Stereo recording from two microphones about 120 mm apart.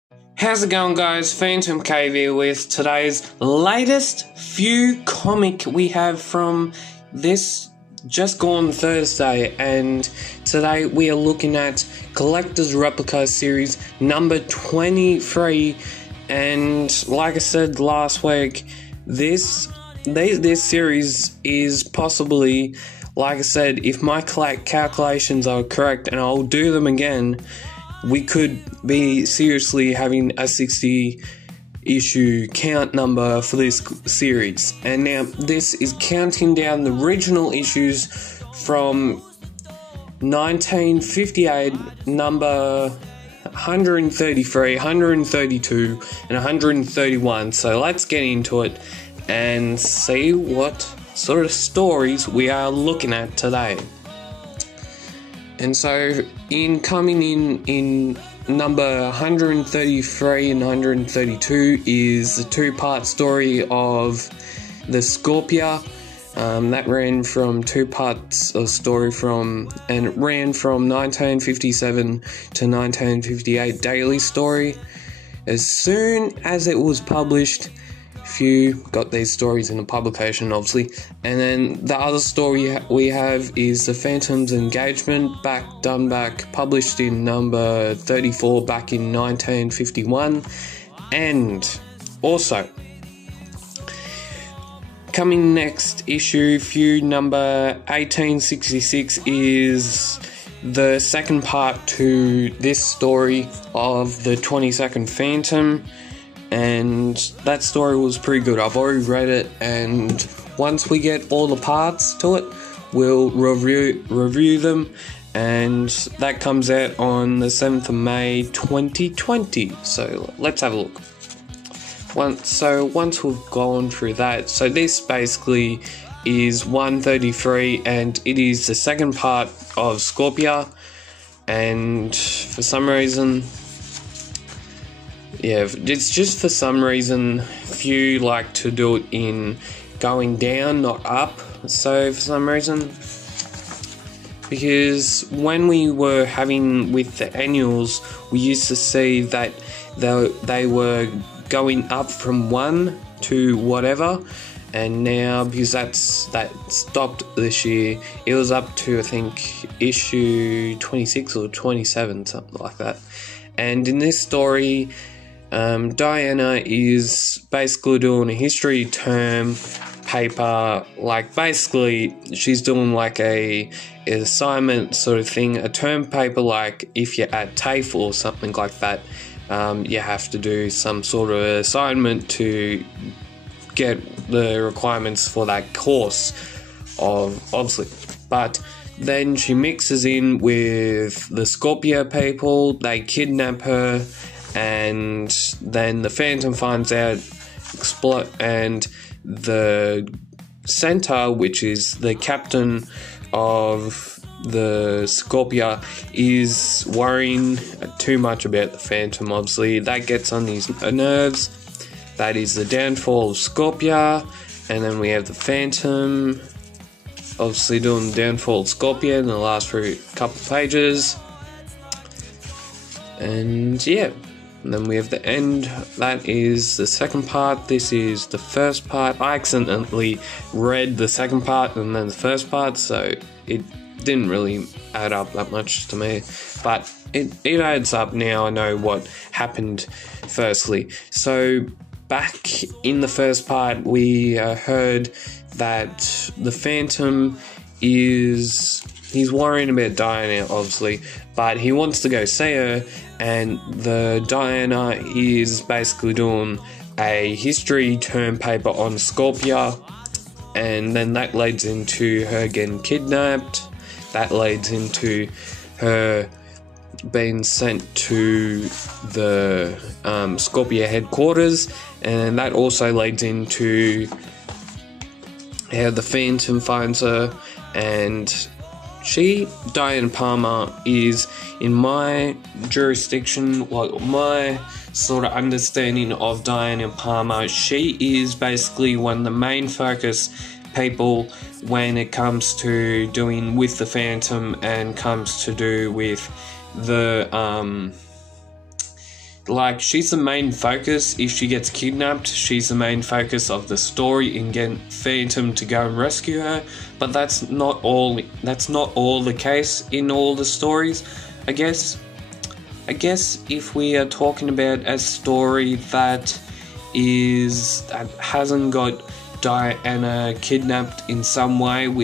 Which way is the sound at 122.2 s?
10° right (ahead or behind).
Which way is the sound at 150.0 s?
15° left (ahead or behind).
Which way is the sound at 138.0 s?
Centre (ahead or behind).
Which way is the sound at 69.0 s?
30° left (ahead or behind).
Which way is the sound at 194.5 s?
5° left (ahead or behind).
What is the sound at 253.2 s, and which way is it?
Speech, 15° left (ahead or behind).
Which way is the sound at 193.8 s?
20° left (ahead or behind).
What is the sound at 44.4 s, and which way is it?
Speech, 5° left (ahead or behind).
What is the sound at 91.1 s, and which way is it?
Speech, 10° left (ahead or behind).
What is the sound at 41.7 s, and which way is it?
Speech, centre (ahead or behind).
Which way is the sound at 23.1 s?
20° left (ahead or behind).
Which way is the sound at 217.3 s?
5° right (ahead or behind).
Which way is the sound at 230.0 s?
Centre (ahead or behind).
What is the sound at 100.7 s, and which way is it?
Speech, 10° left (ahead or behind).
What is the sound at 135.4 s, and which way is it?
Speech, centre (ahead or behind).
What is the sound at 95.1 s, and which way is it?
Speech, 10° left (ahead or behind).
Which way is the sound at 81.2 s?
35° left (ahead or behind).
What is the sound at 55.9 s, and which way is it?
Speech, 35° left (ahead or behind).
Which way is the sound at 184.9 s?
15° left (ahead or behind).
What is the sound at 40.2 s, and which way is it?
Speech, 20° left (ahead or behind).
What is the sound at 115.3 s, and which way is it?
Speech, 5° left (ahead or behind).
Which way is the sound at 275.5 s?
Centre (ahead or behind).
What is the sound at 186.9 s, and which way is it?
Speech, 20° left (ahead or behind).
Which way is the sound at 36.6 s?
20° left (ahead or behind).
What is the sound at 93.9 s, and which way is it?
Music, 5° left (ahead or behind).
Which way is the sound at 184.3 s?
Centre (ahead or behind).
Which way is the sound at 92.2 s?
5° left (ahead or behind).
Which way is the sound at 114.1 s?
5° left (ahead or behind).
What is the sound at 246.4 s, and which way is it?
Speech, 10° left (ahead or behind).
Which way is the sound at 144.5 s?
5° right (ahead or behind).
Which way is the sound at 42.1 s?
20° left (ahead or behind).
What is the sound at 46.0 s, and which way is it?
Speech, 20° left (ahead or behind).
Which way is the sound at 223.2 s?
5° right (ahead or behind).